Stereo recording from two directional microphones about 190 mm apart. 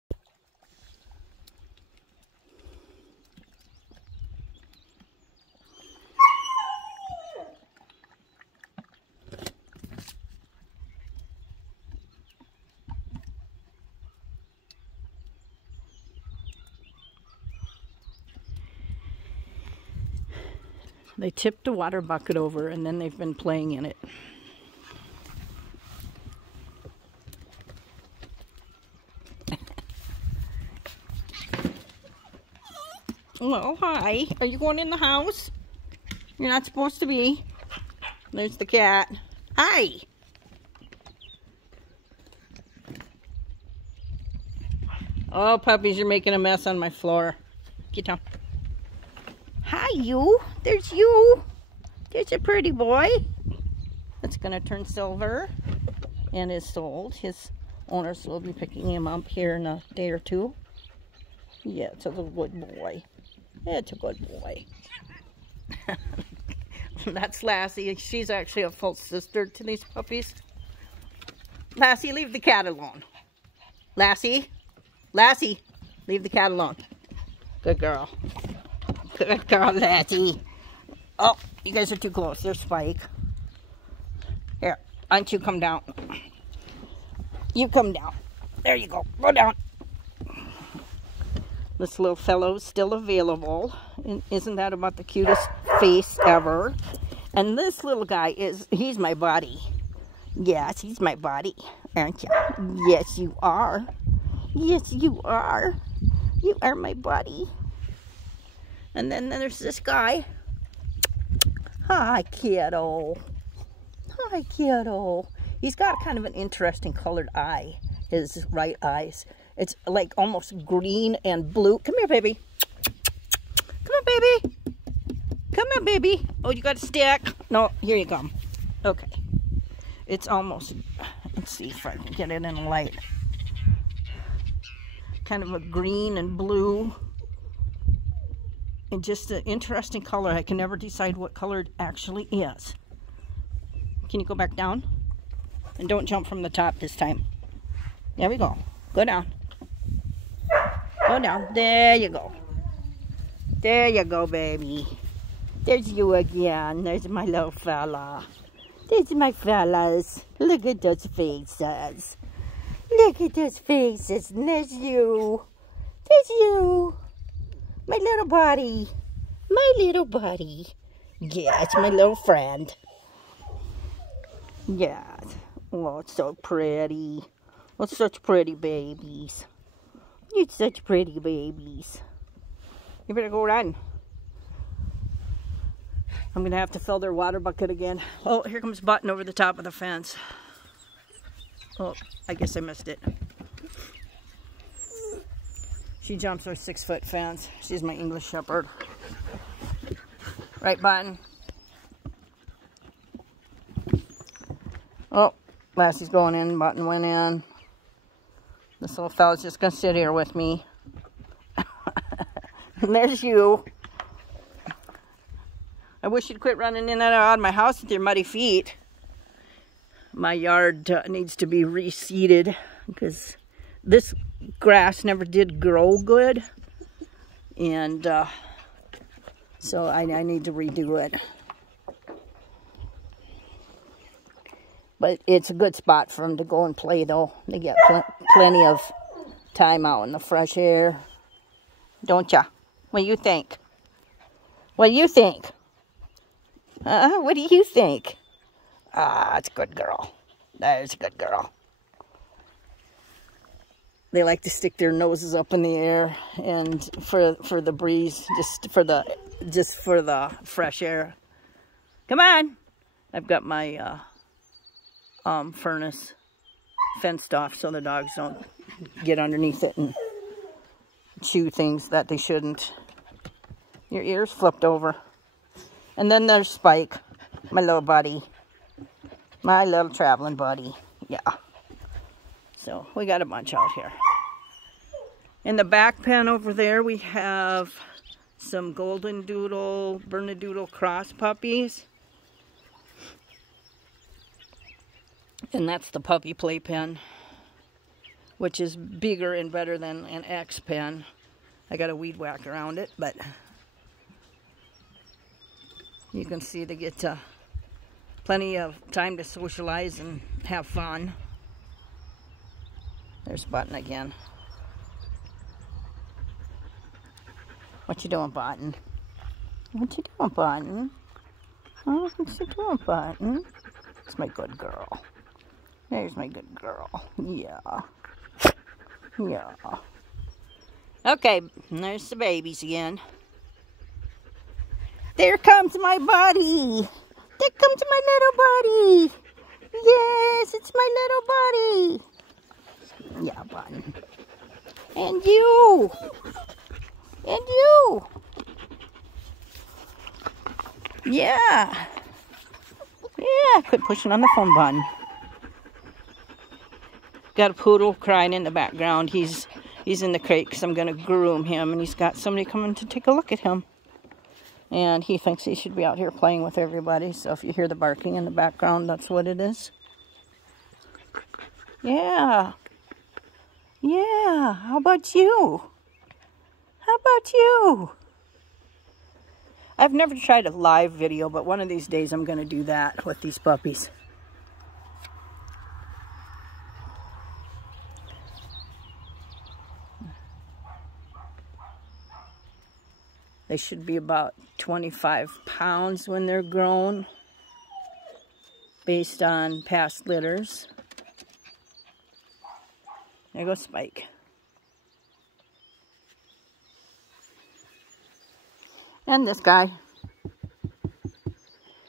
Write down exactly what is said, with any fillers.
They tipped a water bucket over and then they've been playing in it. Well, hi. Are you going in the house? You're not supposed to be. There's the cat. Hi. Oh, puppies, you're making a mess on my floor. Get down. Hi, you. There's you. There's a pretty boy. That's going to turn silver and is sold. His owners will be picking him up here in a day or two. Yeah, it's a little good boy. It's a good boy. That's Lassie. She's actually a full sister to these puppies. Lassie, leave the cat alone. Lassie. Lassie, leave the cat alone. Good girl. Good girl, Lassie. Oh, you guys are too close. There's Spike. Here, why don't you come down? You come down. There you go. Go down. This little fellow's still available. And isn't that about the cutest face ever? And this little guy is, he's my buddy. Yes, he's my buddy. Aren't you? Yes, you are. Yes, you are. You are my buddy. And then there's this guy. Hi, kiddo. Hi, kiddo. He's got kind of an interesting colored eye. His right eyes. It's like almost green and blue. Come here, baby. Come on, baby. Come on, baby. Oh, you got a stick? No, here you come. Okay. It's almost, let's see if I can get it in the light. Kind of a green and blue. And just an interesting color. I can never decide what color it actually is. Can you go back down? And don't jump from the top this time. There we go. Go down. Go down. There you go. There you go, baby. There's you again. There's my little fella. There's my fellas. Look at those faces. Look at those faces. And there's you. There's you. My little buddy. My little buddy. Yeah, it's my little friend. Yeah. Oh, it's so pretty. Oh, such pretty babies. You're such pretty babies. You better go run. I'm going to have to fill their water bucket again. Oh, here comes Button over the top of the fence. Oh, I guess I missed it. She jumps our six foot fence. She's my English Shepherd. Right, Button? Oh, Lassie's going in. Button went in. This little fella's just gonna sit here with me. And there's you. I wish you'd quit running in and out of my house with your muddy feet. My yard uh, needs to be reseeded because this grass never did grow good. And uh, so I, I need to redo it. But it's a good spot for them to go and play, though. They get pl plenty of time out in the fresh air. Don't ya? What do you think? What do you think? Uh, what do you think? Ah, it's a good girl. There's a good girl. They like to stick their noses up in the air and for for the breeze, just for the just for the fresh air. Come on. I've got my uh, um, furnace fenced off so the dogs don't get underneath it and chew things that they shouldn't. Your ears flipped over. And then there's Spike, my little buddy. My little traveling buddy. Yeah. So we got a bunch out here. In the back pen over there we have some Golden Doodle, Bernedoodle cross puppies. And that's the puppy play pen, which is bigger and better than an X pen. I got a weed whack around it, but you can see they get uh, plenty of time to socialize and have fun. There's Button again. What you doing, Button? What you doing, Button? Huh? What you doing, Button? It's my good girl. There's my good girl. Yeah. Yeah. Okay, there's the babies again. There comes my buddy. There comes my little buddy. Yes, it's my little buddy. Yeah, Button. And you. And you. Yeah. Yeah, quit pushing on the phone button. Got a poodle crying in the background. He's he's in the crate because I'm going to groom him. And he's got somebody coming to take a look at him. And he thinks he should be out here playing with everybody. So if you hear the barking in the background, that's what it is. Yeah. Yeah. How about you? How about you? I've never tried a live video, but one of these days I'm going to do that with these puppies. They should be about twenty-five pounds when they're grown, based on past litters. There goes Spike. And this guy.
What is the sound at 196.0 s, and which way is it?
Speech, 10° left (ahead or behind).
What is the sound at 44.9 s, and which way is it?
Dog, 25° left (ahead or behind).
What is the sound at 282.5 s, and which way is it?
A man's voice, 10° left (ahead or behind).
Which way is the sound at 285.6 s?
5° right (ahead or behind).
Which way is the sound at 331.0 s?
Centre (ahead or behind).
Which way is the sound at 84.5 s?
25° left (ahead or behind).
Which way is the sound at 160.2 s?
15° left (ahead or behind).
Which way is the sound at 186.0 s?
10° left (ahead or behind).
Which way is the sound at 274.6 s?
15° left (ahead or behind).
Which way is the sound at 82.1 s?
5° left (ahead or behind).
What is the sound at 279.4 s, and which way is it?
A man's voice, 15° left (ahead or behind).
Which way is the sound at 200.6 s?
10° left (ahead or behind).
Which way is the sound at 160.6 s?
15° left (ahead or behind).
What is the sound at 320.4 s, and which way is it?
Speech, 15° left (ahead or behind).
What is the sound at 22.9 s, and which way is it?
Speech, centre (ahead or behind).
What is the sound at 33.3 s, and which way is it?
Speech, 30° left (ahead or behind).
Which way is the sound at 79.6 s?
30° left (ahead or behind).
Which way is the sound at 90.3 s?
10° left (ahead or behind).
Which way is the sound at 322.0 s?
10° left (ahead or behind).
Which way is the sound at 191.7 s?
5° left (ahead or behind).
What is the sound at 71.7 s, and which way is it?
Speech, 10° left (ahead or behind).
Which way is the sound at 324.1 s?
15° left (ahead or behind).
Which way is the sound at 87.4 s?
20° left (ahead or behind).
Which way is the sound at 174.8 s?
10° left (ahead or behind).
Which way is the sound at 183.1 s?
10° left (ahead or behind).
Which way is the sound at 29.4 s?
5° right (ahead or behind).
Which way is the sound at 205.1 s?
20° left (ahead or behind).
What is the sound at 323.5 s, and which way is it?
Pant, centre (ahead or behind).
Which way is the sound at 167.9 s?
15° left (ahead or behind).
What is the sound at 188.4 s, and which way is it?
Speech, 5° left (ahead or behind).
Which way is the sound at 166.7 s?
30° left (ahead or behind).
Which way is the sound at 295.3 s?
5° right (ahead or behind).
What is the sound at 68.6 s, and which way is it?
Speech, 10° left (ahead or behind).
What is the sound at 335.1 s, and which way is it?
Speech, 5° left (ahead or behind).